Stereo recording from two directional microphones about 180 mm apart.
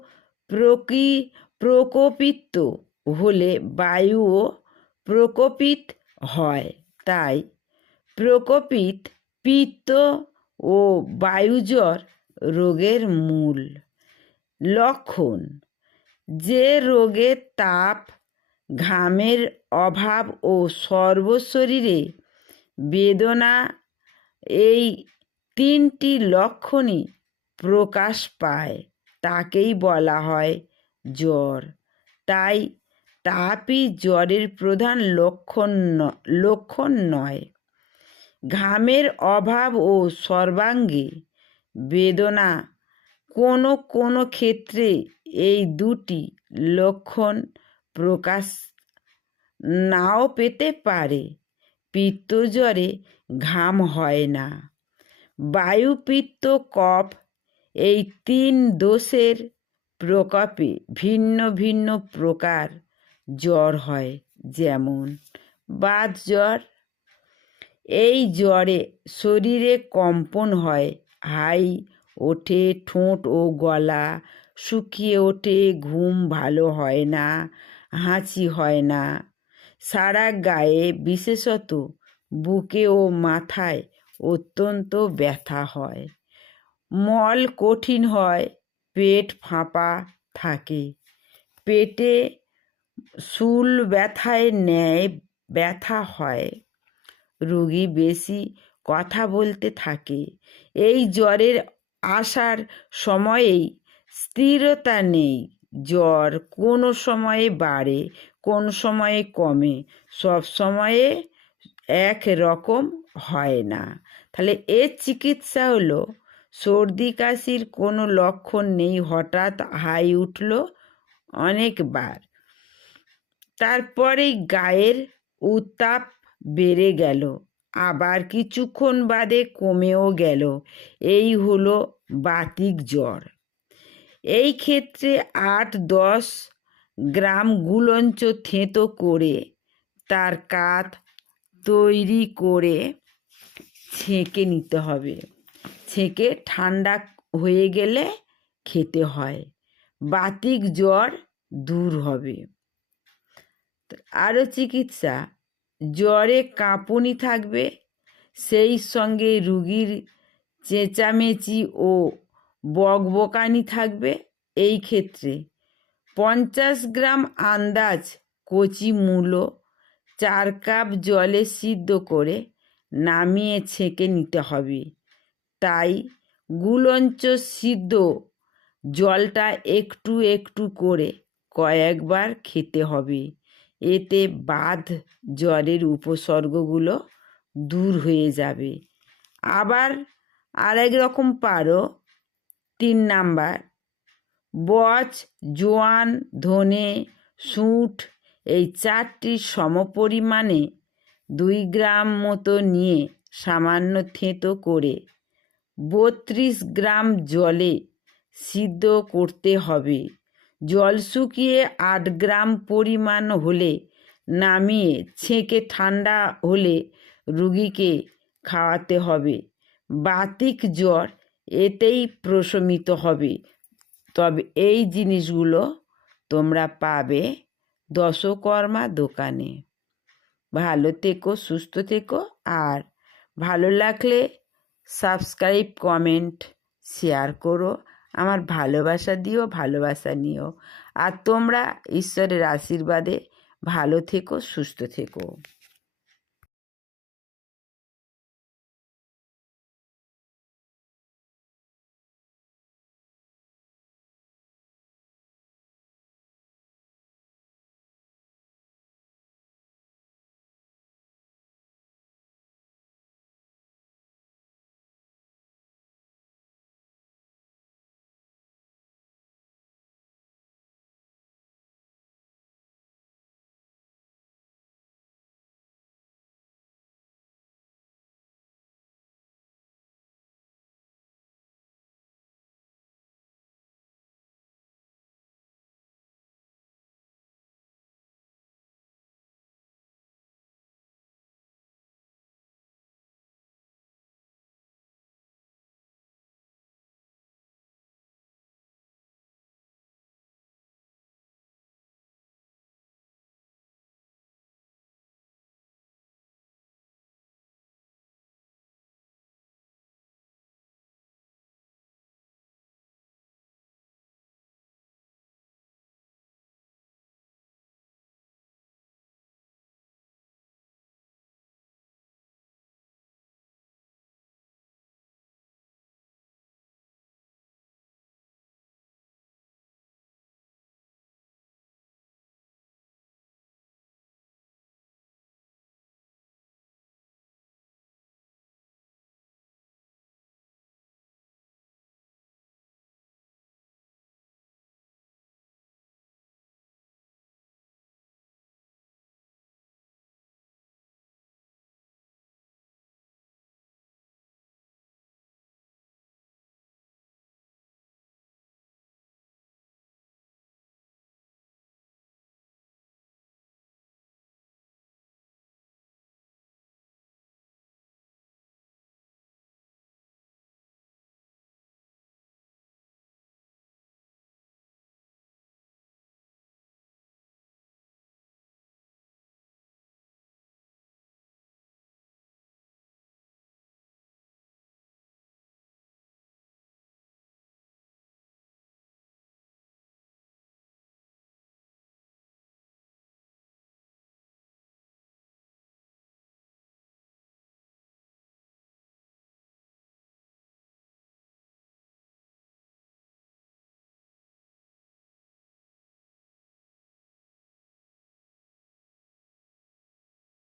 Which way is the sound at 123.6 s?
40° left (ahead or behind).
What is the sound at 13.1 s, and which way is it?
Speech, 20° left (ahead or behind).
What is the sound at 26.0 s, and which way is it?
Speech, 30° left (ahead or behind).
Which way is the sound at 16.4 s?
30° left (ahead or behind).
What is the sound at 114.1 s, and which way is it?
Speech, 35° left (ahead or behind).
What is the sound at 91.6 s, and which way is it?
Speech, 30° left (ahead or behind).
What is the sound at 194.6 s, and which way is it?
Speech, 30° left (ahead or behind).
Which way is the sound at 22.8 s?
30° left (ahead or behind).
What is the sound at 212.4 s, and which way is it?
Speech, 20° left (ahead or behind).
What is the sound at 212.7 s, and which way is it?
Speech, 30° left (ahead or behind).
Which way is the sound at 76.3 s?
30° left (ahead or behind).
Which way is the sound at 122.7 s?
30° left (ahead or behind).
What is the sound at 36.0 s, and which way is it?
Speech, 35° left (ahead or behind).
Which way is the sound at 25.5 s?
35° left (ahead or behind).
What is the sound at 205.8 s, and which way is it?
Speech, 25° left (ahead or behind).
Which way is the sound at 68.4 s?
30° left (ahead or behind).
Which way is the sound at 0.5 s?
30° left (ahead or behind).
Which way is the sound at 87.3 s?
35° left (ahead or behind).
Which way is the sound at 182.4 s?
25° left (ahead or behind).